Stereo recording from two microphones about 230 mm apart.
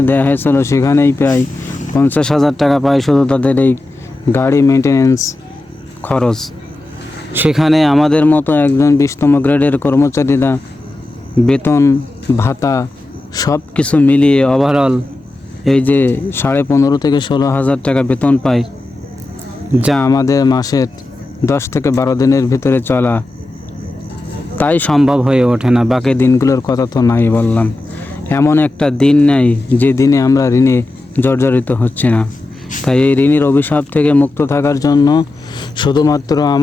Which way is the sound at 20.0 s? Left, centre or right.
Centre.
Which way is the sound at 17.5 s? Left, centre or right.
Centre.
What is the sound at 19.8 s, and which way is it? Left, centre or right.
Speech, centre.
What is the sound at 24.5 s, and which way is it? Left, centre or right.
Speech, centre.